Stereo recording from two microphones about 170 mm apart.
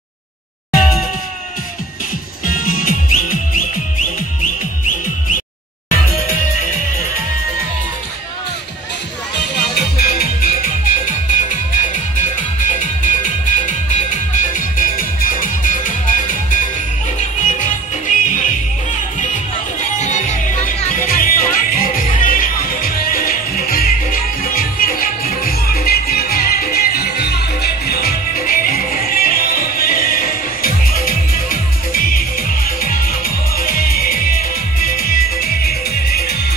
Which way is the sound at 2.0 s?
55° left (ahead or behind).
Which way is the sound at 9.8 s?
65° left (ahead or behind).